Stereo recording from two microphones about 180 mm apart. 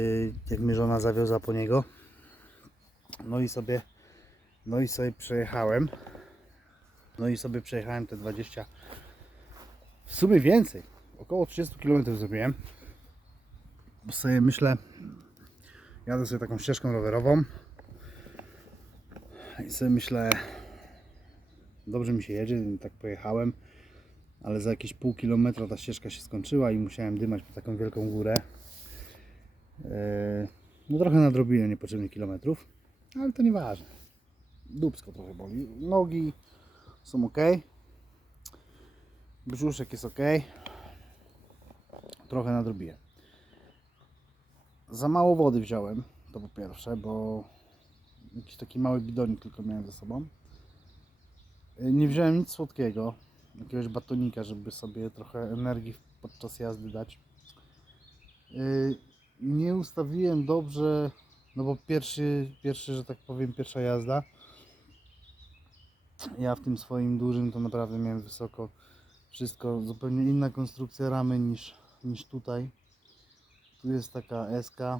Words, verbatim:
jak mnie żona zawiozła po niego. No i sobie, no i sobie przejechałem. No i sobie przejechałem te dwadzieścia, w sumie więcej, około trzydzieści kilometrów zrobiłem. Bo sobie myślę, jadę sobie taką ścieżką rowerową i sobie myślę, dobrze mi się jedzie, tak pojechałem, ale za jakieś pół kilometra ta ścieżka się skończyła i musiałem dymać po taką wielką górę. No trochę nadrobiłem niepotrzebnych kilometrów, ale to nieważne. Dupsko trochę boli. Nogi są ok. Brzuszek jest ok. Trochę nadrobiłem. Za mało wody wziąłem, to po pierwsze, bo jakiś taki mały bidonik tylko miałem ze sobą. Nie wziąłem nic słodkiego, jakiegoś batonika, żeby sobie trochę energii podczas jazdy dać. Nie ustawiłem dobrze, no bo pierwszy, pierwszy, że tak powiem, pierwsza jazda. Ja w tym swoim dużym to naprawdę miałem wysoko wszystko, zupełnie inna konstrukcja ramy niż, niż tutaj. Tu jest taka eska,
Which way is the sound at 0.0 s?
15° left (ahead or behind).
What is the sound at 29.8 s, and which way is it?
Speech, 10° right (ahead or behind).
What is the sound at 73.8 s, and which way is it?
Speech, 5° right (ahead or behind).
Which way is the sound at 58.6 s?
5° right (ahead or behind).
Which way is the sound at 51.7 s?
5° left (ahead or behind).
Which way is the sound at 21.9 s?
Centre (ahead or behind).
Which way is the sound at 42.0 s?
Centre (ahead or behind).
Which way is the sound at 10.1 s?
5° right (ahead or behind).